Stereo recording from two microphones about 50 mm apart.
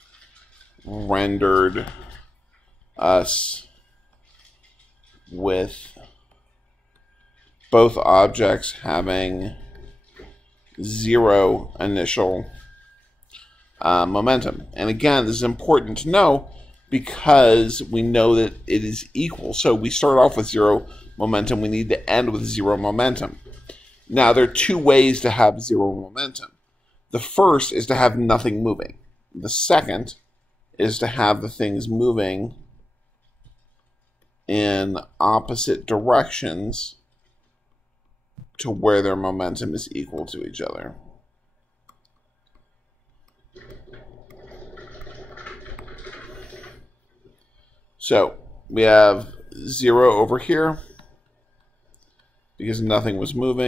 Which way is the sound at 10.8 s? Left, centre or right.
Centre.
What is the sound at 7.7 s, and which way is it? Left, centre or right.
Speech, centre.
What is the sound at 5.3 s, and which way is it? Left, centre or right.
Speech, left.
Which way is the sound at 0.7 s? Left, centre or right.
Centre.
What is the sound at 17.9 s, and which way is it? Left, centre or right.
Speech, centre.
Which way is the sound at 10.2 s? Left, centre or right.
Left.